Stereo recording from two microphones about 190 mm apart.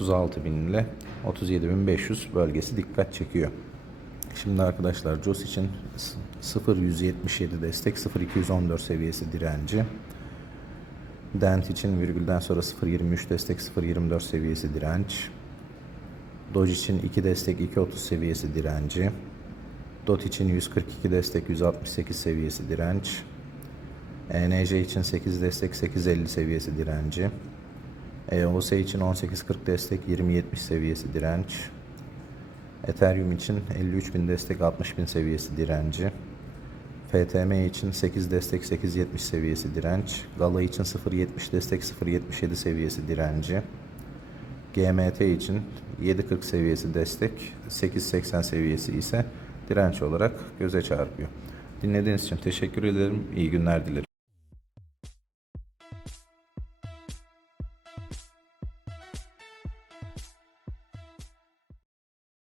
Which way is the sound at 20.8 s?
15° right (ahead or behind).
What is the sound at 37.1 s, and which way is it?
Speech, 15° right (ahead or behind).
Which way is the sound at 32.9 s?
15° right (ahead or behind).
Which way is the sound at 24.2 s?
15° right (ahead or behind).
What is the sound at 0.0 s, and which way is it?
Speech, 5° right (ahead or behind).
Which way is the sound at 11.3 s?
15° right (ahead or behind).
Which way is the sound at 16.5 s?
15° right (ahead or behind).